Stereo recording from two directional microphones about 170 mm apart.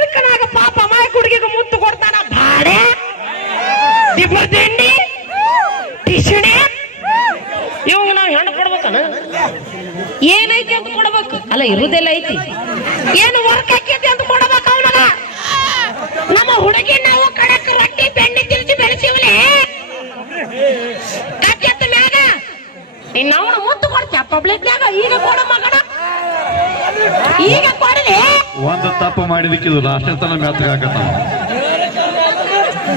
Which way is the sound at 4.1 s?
45° left (ahead or behind).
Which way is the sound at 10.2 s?
45° left (ahead or behind).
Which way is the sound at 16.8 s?
60° left (ahead or behind).